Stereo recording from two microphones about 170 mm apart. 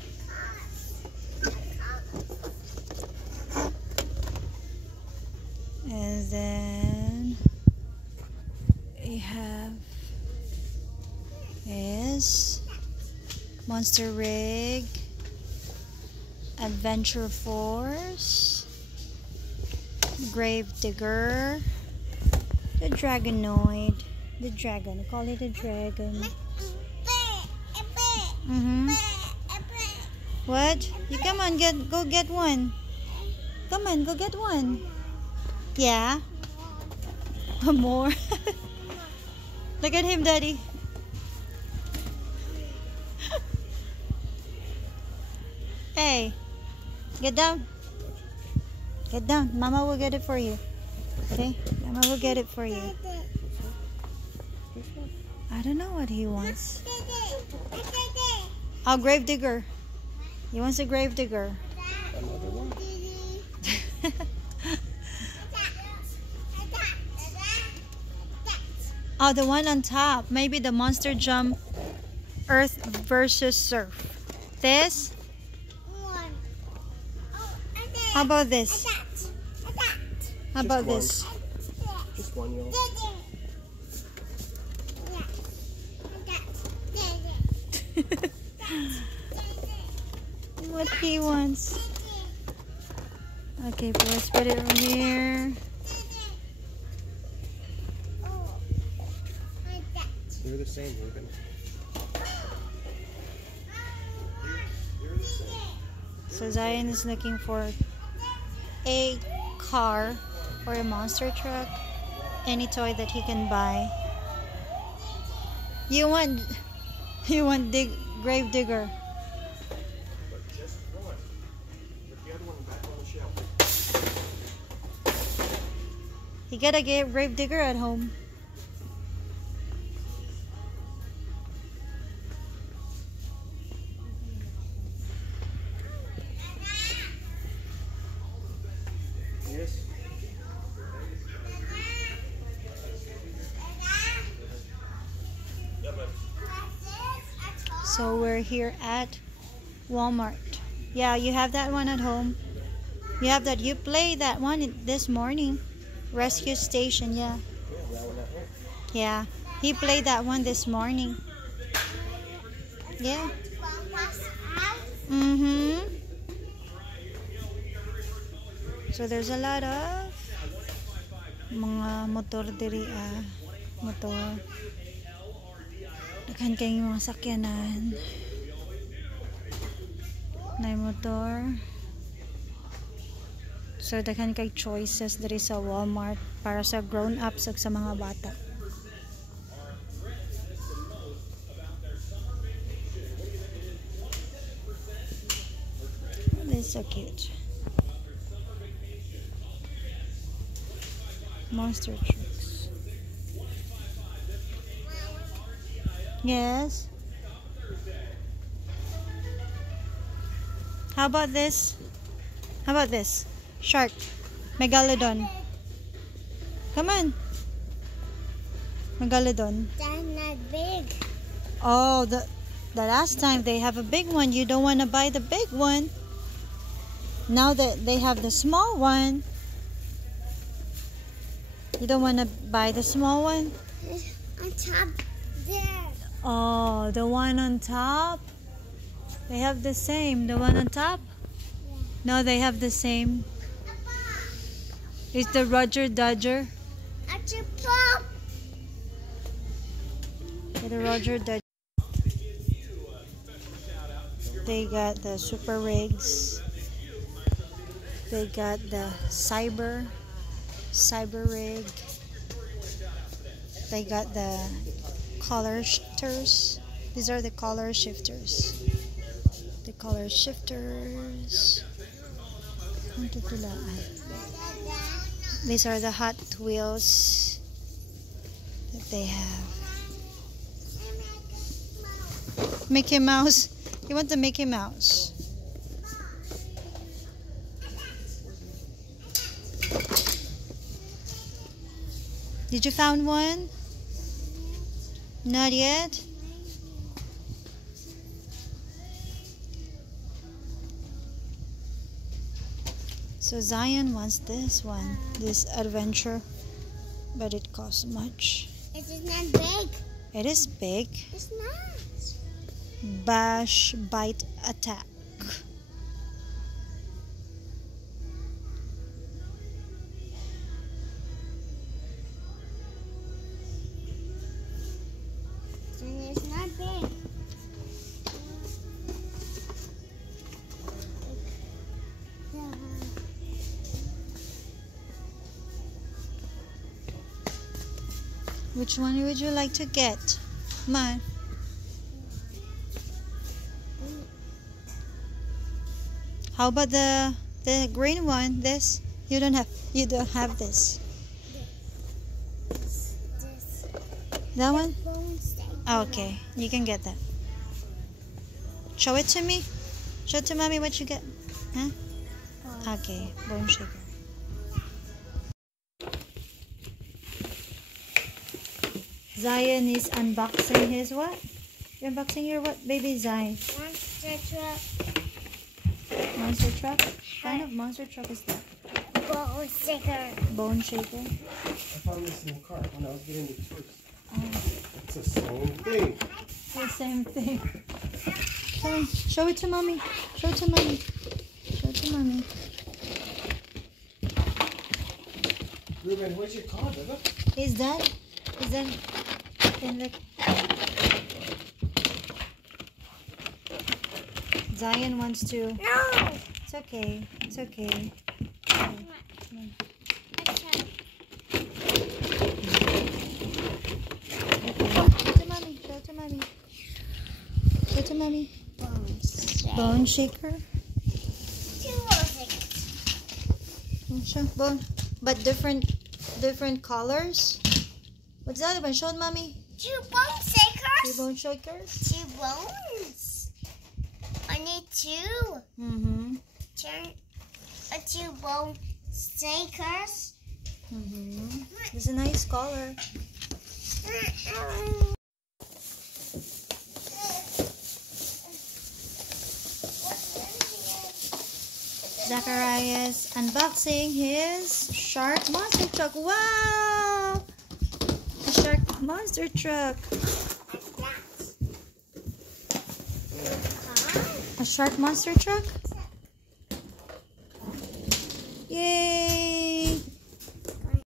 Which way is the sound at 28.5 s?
5° right (ahead or behind).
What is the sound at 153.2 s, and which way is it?
A child's voice, centre (ahead or behind).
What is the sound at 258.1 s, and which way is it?
Speech, 15° right (ahead or behind).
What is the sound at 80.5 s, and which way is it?
Speech, centre (ahead or behind).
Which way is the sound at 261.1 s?
Centre (ahead or behind).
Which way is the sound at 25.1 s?
30° left (ahead or behind).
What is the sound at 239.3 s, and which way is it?
Speech, 15° right (ahead or behind).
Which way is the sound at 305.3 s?
5° right (ahead or behind).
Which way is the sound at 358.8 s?
Centre (ahead or behind).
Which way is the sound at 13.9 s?
10° left (ahead or behind).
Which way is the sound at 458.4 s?
5° left (ahead or behind).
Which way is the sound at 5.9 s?
15° right (ahead or behind).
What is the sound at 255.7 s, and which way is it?
Speech, 15° right (ahead or behind).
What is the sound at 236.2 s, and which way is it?
Speech, 10° right (ahead or behind).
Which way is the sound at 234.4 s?
45° right (ahead or behind).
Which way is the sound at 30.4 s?
Centre (ahead or behind).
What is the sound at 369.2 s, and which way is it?
Speech, 5° right (ahead or behind).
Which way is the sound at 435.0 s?
Centre (ahead or behind).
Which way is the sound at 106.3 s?
5° right (ahead or behind).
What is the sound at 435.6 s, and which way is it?
Speech, 10° left (ahead or behind).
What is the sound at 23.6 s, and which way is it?
Music, 15° left (ahead or behind).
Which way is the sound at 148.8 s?
5° right (ahead or behind).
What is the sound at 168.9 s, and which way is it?
Speech, centre (ahead or behind).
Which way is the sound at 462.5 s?
35° left (ahead or behind).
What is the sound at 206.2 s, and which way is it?
Speech, 15° right (ahead or behind).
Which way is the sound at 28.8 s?
25° right (ahead or behind).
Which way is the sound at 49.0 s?
15° right (ahead or behind).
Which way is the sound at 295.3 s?
5° right (ahead or behind).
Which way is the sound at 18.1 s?
10° right (ahead or behind).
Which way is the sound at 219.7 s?
25° left (ahead or behind).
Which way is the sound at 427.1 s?
15° right (ahead or behind).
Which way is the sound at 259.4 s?
5° right (ahead or behind).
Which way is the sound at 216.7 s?
10° right (ahead or behind).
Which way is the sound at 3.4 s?
15° right (ahead or behind).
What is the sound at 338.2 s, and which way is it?
A child's voice, 20° right (ahead or behind).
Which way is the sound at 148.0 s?
5° left (ahead or behind).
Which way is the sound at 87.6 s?
10° right (ahead or behind).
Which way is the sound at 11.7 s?
5° left (ahead or behind).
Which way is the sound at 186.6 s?
15° right (ahead or behind).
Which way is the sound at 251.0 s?
5° left (ahead or behind).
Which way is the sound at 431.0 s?
10° left (ahead or behind).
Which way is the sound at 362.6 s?
Centre (ahead or behind).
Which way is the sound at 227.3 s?
30° right (ahead or behind).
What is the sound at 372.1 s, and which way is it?
Speech, 5° right (ahead or behind).